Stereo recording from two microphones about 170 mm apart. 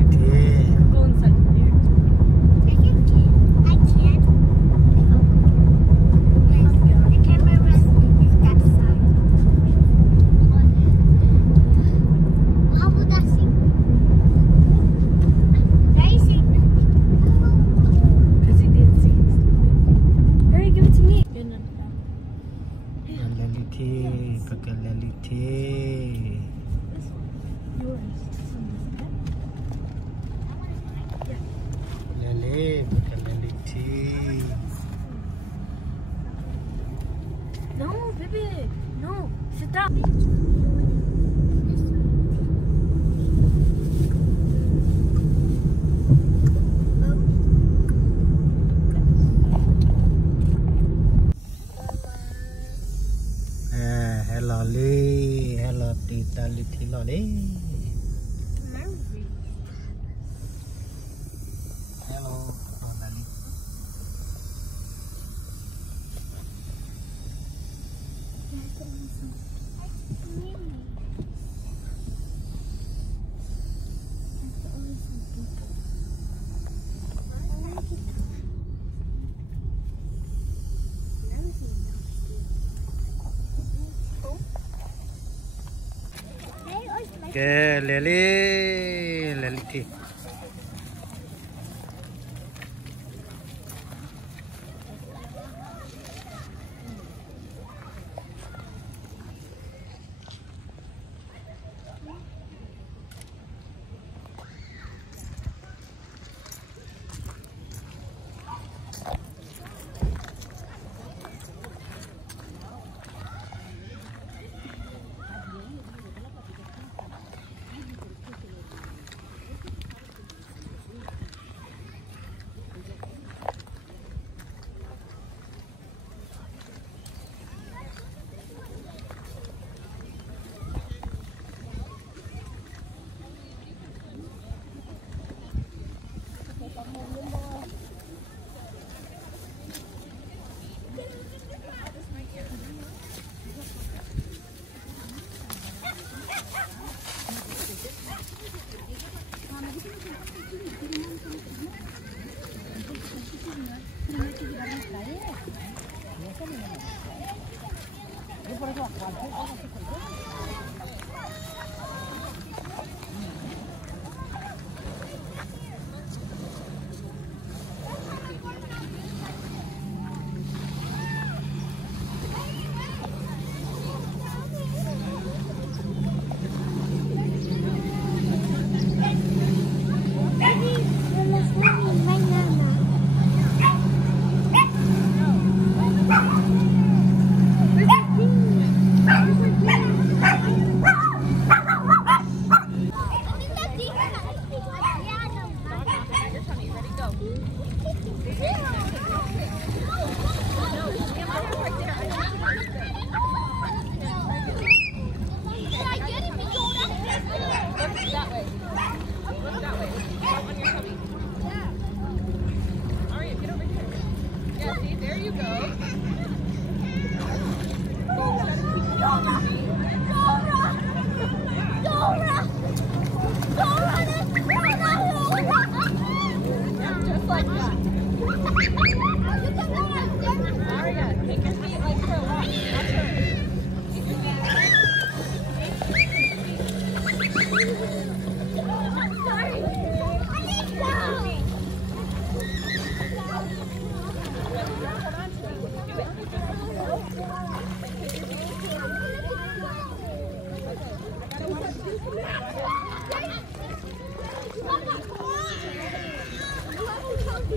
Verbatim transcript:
No, baby, no, sit down. Ah, hello, Lee. Hello, Tita Little Lee. Hello, Lali. Okay, Lily, Lily tea.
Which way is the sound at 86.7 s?
65° left (ahead or behind).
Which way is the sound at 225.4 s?
15° right (ahead or behind).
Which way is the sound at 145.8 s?
40° left (ahead or behind).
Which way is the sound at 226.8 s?
20° right (ahead or behind).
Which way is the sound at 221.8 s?
10° right (ahead or behind).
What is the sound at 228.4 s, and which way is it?
Goose, 15° right (ahead or behind).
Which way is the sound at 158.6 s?
40° left (ahead or behind).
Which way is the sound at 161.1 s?
5° left (ahead or behind).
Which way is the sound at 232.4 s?
5° left (ahead or behind).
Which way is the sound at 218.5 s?
20° right (ahead or behind).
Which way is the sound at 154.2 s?
65° left (ahead or behind).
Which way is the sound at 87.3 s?
10° left (ahead or behind).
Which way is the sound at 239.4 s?
15° left (ahead or behind).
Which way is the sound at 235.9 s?
40° left (ahead or behind).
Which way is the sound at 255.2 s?
35° right (ahead or behind).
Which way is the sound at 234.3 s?
40° left (ahead or behind).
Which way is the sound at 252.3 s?
15° right (ahead or behind).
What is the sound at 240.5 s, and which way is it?
Music, 5° left (ahead or behind).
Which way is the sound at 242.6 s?
20° right (ahead or behind).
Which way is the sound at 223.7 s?
15° right (ahead or behind).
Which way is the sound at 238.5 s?
30° left (ahead or behind).